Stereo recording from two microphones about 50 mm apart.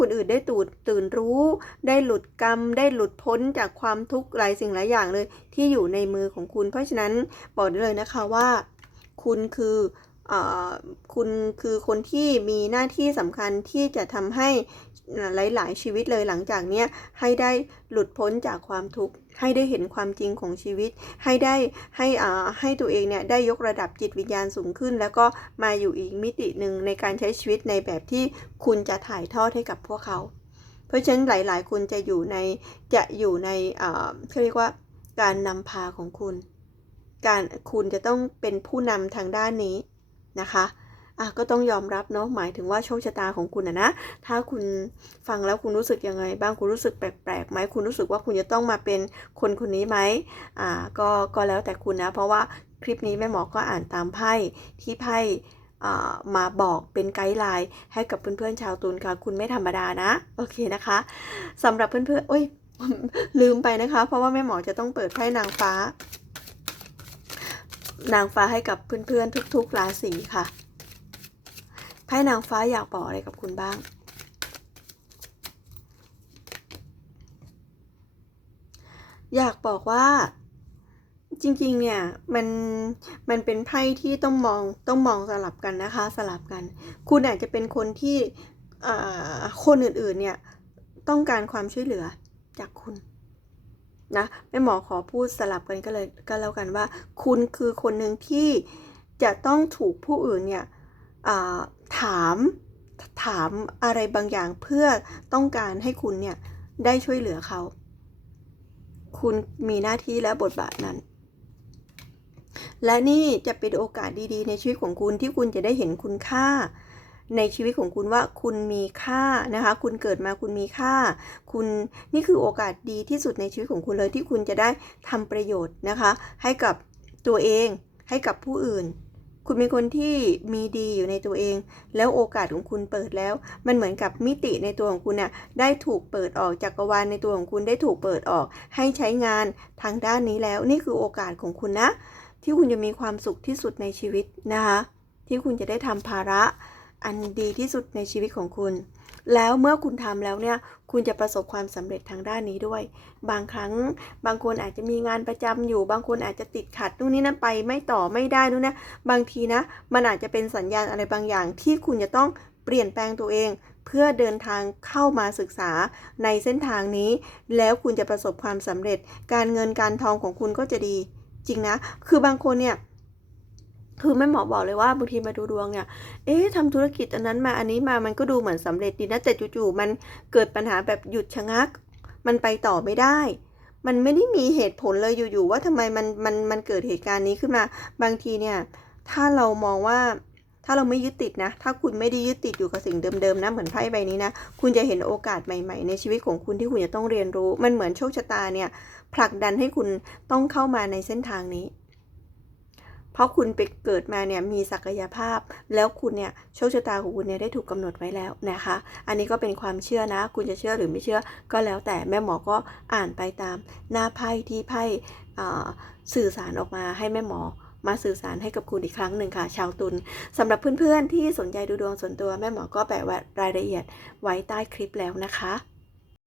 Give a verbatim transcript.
คนอื่นได้ตื่นตื่นรู้ได้หลุดกรรมได้หลุดพ้นจากความทุกข์หลายสิ่งหลายอย่างเลยที่อยู่ในมือของคุณเพราะฉะนั้นบอกได้เลยนะคะว่าคุณคือคุณคือคนที่มีหน้าที่สำคัญที่จะทำให้หลายๆชีวิตเลยหลังจากนี้ให้ได้หลุดพ้นจากความทุกข์ให้ได้เห็นความจริงของชีวิตให้ได้ให้อ่าให้ตัวเองเนี่ยได้ยกระดับจิตวิญญาณสูงขึ้นแล้วก็มาอยู่อีกมิติหนึ่งในการใช้ชีวิตในแบบที่คุณจะถ่ายทอดให้กับพวกเขาเพราะฉะนั้นหลายๆคนจะอยู่ในจะอยู่ในอ่าเขาเรียกว่าการนำพาของคุณการคุณจะต้องเป็นผู้นำทางด้านนี้นะคะอ่ะก็ต้องยอมรับเนาะหมายถึงว่าโชคชะตาของคุณนะนะถ้าคุณฟังแล้วคุณรู้สึกยังไงบ้างคุณรู้สึกแปลกๆไหมคุณรู้สึกว่าคุณจะต้องมาเป็นคนคนนี้ไหมอ่าก็ก็แล้วแต่คุณนะเพราะว่าคลิปนี้แม่หมอก็อ่านตามไพ่ที่ไพ่อ่ามาบอกเป็นไกด์ไลน์ให้กับเพื่อนๆชาวตุลค่ะคุณไม่ธรรมดานะโอเคนะคะสำหรับเพื่อนๆโอ้ยลืมไปนะคะเพราะว่าแม่หมอจะต้องเปิดไพ่นางฟ้านางฟ้าให้กับเพื่อนๆทุกๆราศีค่ะไพ่นางฟ้าอยากบอกอะไรกับคุณบ้างอยากบอกว่าจริงๆเนี่ยมันมันเป็นไพ่ที่ต้องมองต้องมองสลับกันนะคะสลับกันคุณอาจจะเป็นคนที่คนอื่นๆเนี่ยต้องการความช่วยเหลือจากคุณนะแม่หมอขอพูดสลับกันก็เลยก็แล้วกันว่าคุณคือคนหนึ่งที่จะต้องถูกผู้อื่นเนี่ยถามถามอะไรบางอย่างเพื่อต้องการให้คุณเนี่ยได้ช่วยเหลือเขาคุณมีหน้าที่และบทบาทนั้นและนี่จะเป็นโอกาสดีๆในชีวิตของคุณที่คุณจะได้เห็นคุณค่าในชีวิตของคุณว่าคุณมีค่านะคะคุณเกิดมาคุณมีค่าคุณนี่คือโอกาสดีที่สุดในชีวิตของคุณเลยที่คุณจะได้ทำประโยชน์นะคะให้กับตัวเองให้กับผู้อื่นคุณเป็นคนที่มีดีอยู่ในตัวเองแล้วโอกาสของคุณเปิดแล้วมันเหมือนกับมิติในตัวของคุณน่ะได้ถูกเปิดออกจักรวาลในตัวของคุณได้ถูกเปิดออกให้ใช้งานทางด้านนี้แล้วนี่คือโอกาสของคุณนะที่คุณจะมีความสุขที่สุดในชีวิตนะคะที่คุณจะได้ทำภาระอันดีที่สุดในชีวิตของคุณแล้วเมื่อคุณทำแล้วเนี่ยคุณจะประสบความสำเร็จทางด้านนี้ด้วยบางครั้งบางคนอาจจะมีงานประจำอยู่บางคนอาจจะติดขัดนู่นนี่นั่นไปไม่ต่อไม่ได้นู่นนะบางทีนะมันอาจจะเป็นสัญญาณอะไรบางอย่างที่คุณจะต้องเปลี่ยนแปลงตัวเองเพื่อเดินทางเข้ามาศึกษาในเส้นทางนี้แล้วคุณจะประสบความสำเร็จการเงินการทองของคุณก็จะดีจริงนะคือบางคนเนี่ยคือแม่หมอบอกเลยว่าบางทีมาดูดวงเนี่ยเอ๊ะทำธุรกิจอันนั้นมาอันนี้มามันก็ดูเหมือนสำเร็จดีนะแต่จู่ๆมันเกิดปัญหาแบบหยุดชะงักมันไปต่อไม่ได้มันไม่ได้มีเหตุผลเลยอยู่ๆว่าทำไมมันมันมันเกิดเหตุการณ์นี้ขึ้นมาบางทีเนี่ยถ้าเรามองว่าถ้าเราไม่ยึดติดนะถ้าคุณไม่ได้ยึดติดอยู่กับสิ่งเดิมๆนะเหมือนไพ่ใบนี้นะคุณจะเห็นโอกาสใหม่ๆในชีวิตของคุณที่คุณจะต้องเรียนรู้มันเหมือนโชคชะตาเนี่ยผลักดันให้คุณต้องเข้ามาในเส้นทางนี้เพราะคุณไปเกิดมาเนี่ยมีศักยภาพแล้วคุณเนี่ยโชคชะตาของคุณเนี่ยได้ถูกกำหนดไว้แล้วนะคะอันนี้ก็เป็นความเชื่อนะคุณจะเชื่อหรือไม่เชื่อก็แล้วแต่แม่หมอก็อ่านไปตามหน้าไพ่ที่ไพ่สื่อสารออกมาให้แม่หมอมาสื่อสารให้กับคุณอีกครั้งหนึ่งค่ะชาวตุลสำหรับเพื่อนๆที่สนใจดูดวงส่วนตัวแม่หมอก็แปะรายละเอียดไว้ใต้คลิปแล้วนะคะ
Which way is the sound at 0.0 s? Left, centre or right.
Left.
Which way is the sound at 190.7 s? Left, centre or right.
Left.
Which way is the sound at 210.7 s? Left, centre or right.
Left.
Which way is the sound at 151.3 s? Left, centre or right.
Left.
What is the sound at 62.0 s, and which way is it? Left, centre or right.
A woman's voice, left.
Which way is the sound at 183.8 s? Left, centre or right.
Left.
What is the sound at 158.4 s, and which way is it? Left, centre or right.
A woman's voice, left.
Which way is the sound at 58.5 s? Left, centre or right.
Left.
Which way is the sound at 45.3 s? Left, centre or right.
Left.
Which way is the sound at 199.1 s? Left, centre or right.
Left.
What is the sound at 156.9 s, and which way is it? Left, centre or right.
Speech, left.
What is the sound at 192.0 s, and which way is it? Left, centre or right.
Speech, left.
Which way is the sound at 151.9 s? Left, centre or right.
Left.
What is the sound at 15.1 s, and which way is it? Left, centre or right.
A woman's voice, left.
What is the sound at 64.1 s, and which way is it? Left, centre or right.
Speech, left.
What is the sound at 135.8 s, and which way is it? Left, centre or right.
Speech, left.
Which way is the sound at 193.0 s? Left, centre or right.
Left.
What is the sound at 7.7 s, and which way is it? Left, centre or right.
Speech, left.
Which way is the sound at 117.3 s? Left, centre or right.
Left.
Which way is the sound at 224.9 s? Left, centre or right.
Left.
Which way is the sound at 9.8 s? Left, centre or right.
Left.